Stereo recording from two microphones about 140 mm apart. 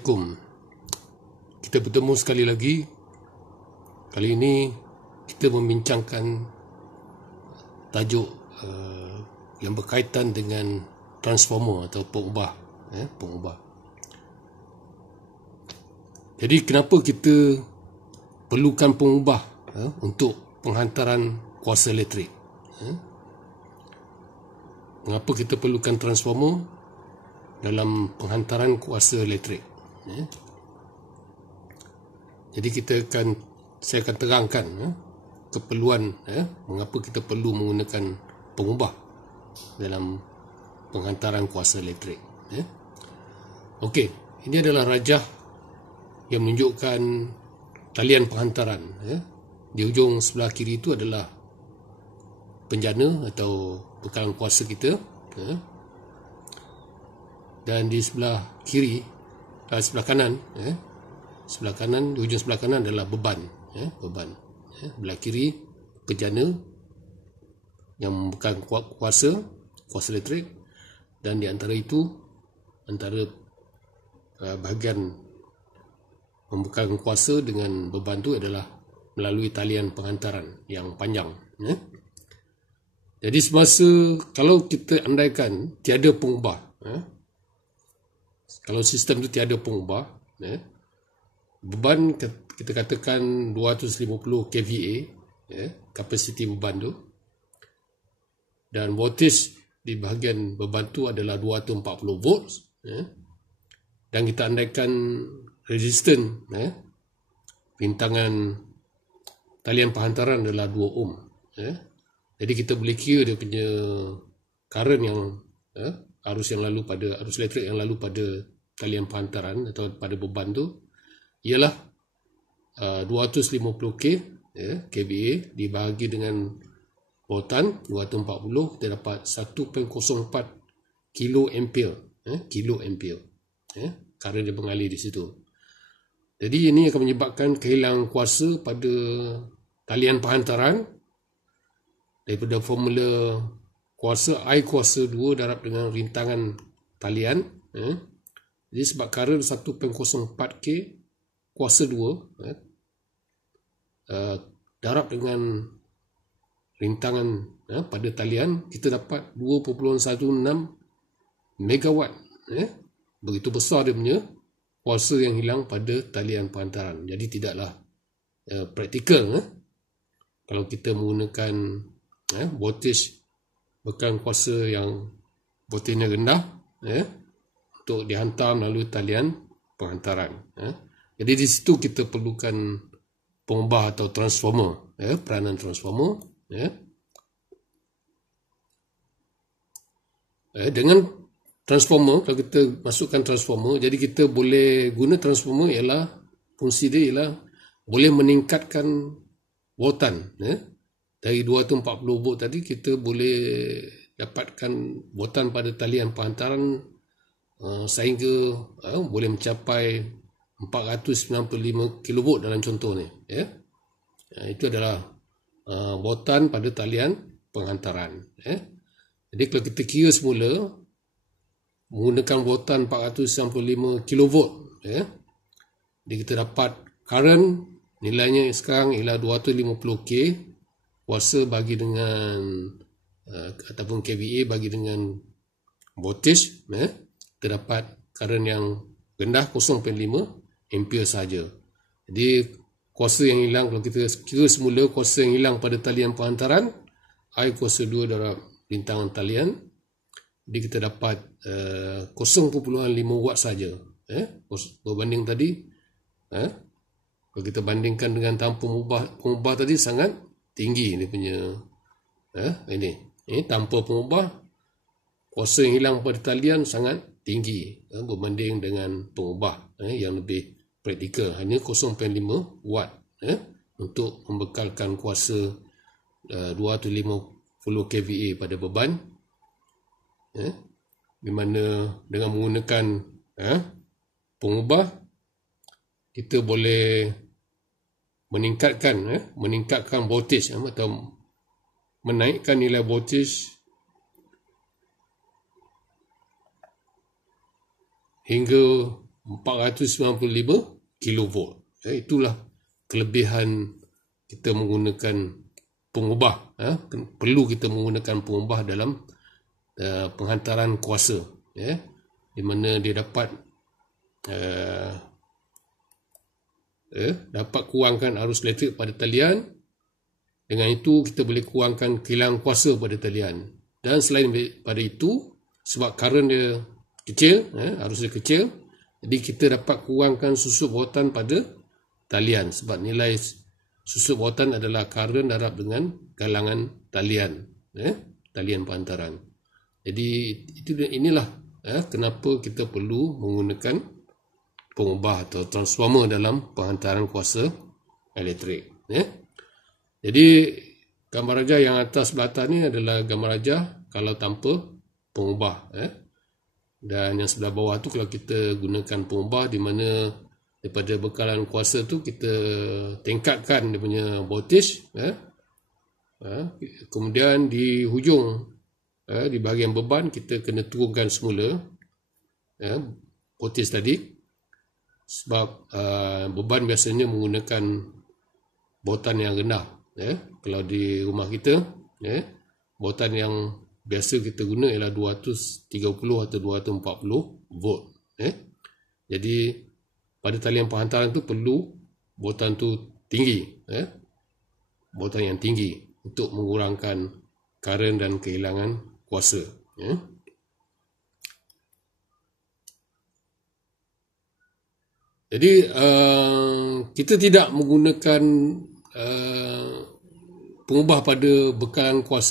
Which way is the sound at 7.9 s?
70° right (ahead or behind).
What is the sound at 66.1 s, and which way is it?
Speech, 85° right.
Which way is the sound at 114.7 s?
65° right (ahead or behind).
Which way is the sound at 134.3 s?
75° right (ahead or behind).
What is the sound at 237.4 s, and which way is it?
Speech, 70° right (ahead or behind).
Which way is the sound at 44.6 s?
70° right (ahead or behind).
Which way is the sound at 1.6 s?
90° right.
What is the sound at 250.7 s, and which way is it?
Speech, 75° right (ahead or behind).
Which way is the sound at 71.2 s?
65° right (ahead or behind).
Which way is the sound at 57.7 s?
75° right (ahead or behind).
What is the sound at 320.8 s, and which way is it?
Speech, 70° right (ahead or behind).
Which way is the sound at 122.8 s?
65° right (ahead or behind).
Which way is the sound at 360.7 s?
85° right.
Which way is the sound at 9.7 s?
75° right (ahead or behind).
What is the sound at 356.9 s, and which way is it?
Speech, 70° right (ahead or behind).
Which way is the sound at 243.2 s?
70° right (ahead or behind).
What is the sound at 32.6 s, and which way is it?
Speech, 85° right.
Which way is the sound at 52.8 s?
70° right (ahead or behind).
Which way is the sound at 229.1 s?
70° right (ahead or behind).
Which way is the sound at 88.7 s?
65° right (ahead or behind).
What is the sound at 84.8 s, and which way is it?
Speech, 70° right (ahead or behind).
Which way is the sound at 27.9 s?
55° right (ahead or behind).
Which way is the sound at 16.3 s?
65° right (ahead or behind).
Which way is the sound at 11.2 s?
85° right.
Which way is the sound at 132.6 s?
90° right.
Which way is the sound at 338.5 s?
70° right (ahead or behind).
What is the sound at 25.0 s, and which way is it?
Speech, 70° right (ahead or behind).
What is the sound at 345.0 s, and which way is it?
Speech, 90° right.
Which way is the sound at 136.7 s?
65° right (ahead or behind).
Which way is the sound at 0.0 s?
85° right.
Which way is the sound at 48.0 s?
80° right.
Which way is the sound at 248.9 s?
70° right (ahead or behind).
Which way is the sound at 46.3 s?
65° right (ahead or behind).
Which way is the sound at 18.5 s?
70° right (ahead or behind).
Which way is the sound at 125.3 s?
70° right (ahead or behind).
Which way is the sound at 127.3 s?
65° right (ahead or behind).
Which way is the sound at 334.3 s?
70° right (ahead or behind).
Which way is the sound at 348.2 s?
60° right (ahead or behind).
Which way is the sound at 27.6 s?
70° right (ahead or behind).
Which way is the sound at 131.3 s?
65° right (ahead or behind).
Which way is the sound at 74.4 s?
90° right.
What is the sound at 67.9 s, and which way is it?
Speech, 70° right (ahead or behind).